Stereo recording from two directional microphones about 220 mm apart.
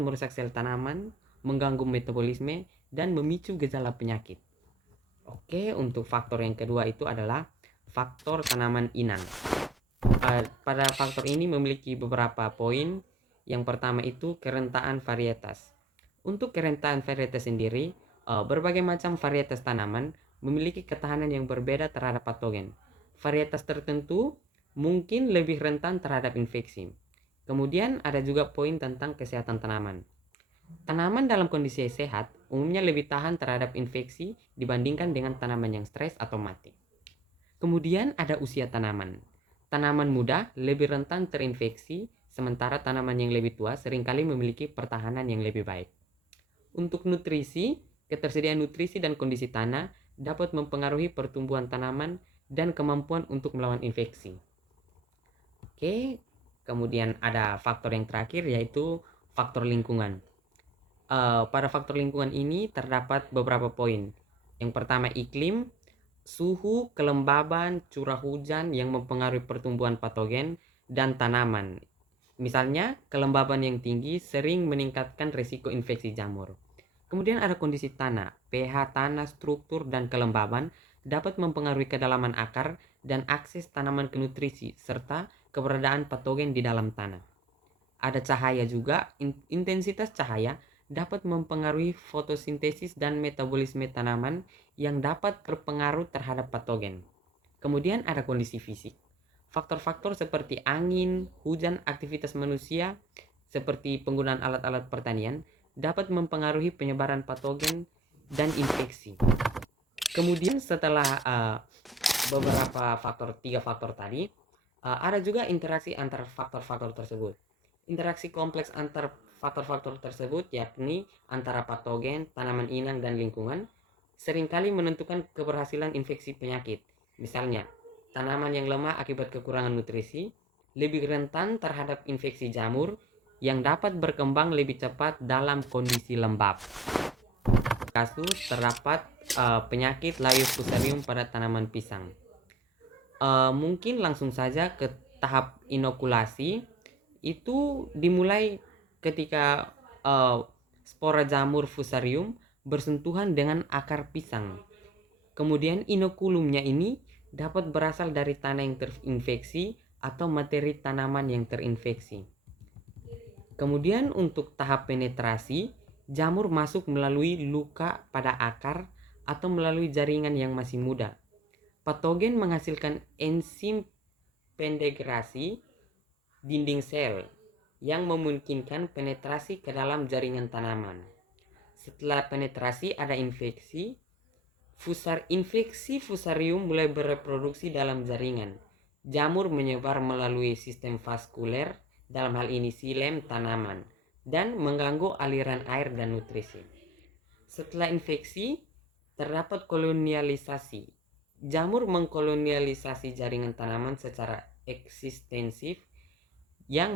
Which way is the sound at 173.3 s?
40° right (ahead or behind).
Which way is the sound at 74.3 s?
15° right (ahead or behind).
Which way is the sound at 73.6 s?
45° right (ahead or behind).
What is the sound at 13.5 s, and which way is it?
Speech, 15° right (ahead or behind).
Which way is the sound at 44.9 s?
15° right (ahead or behind).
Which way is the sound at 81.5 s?
15° right (ahead or behind).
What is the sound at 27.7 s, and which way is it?
Speech, 15° right (ahead or behind).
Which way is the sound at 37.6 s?
15° right (ahead or behind).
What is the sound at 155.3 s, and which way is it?
Speech, 15° right (ahead or behind).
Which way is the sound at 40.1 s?
15° right (ahead or behind).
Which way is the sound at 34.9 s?
10° right (ahead or behind).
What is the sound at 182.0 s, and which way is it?
Speech, 15° right (ahead or behind).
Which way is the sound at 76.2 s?
25° right (ahead or behind).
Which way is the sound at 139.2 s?
Centre (ahead or behind).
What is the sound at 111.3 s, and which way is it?
Speech, 15° right (ahead or behind).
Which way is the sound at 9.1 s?
Centre (ahead or behind).